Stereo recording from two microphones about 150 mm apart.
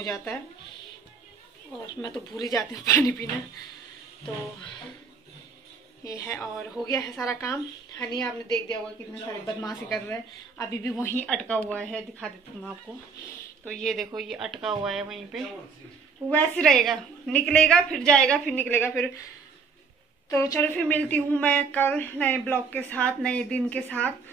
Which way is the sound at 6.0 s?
20° left (ahead or behind).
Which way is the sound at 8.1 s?
25° left (ahead or behind).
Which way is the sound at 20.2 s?
15° left (ahead or behind).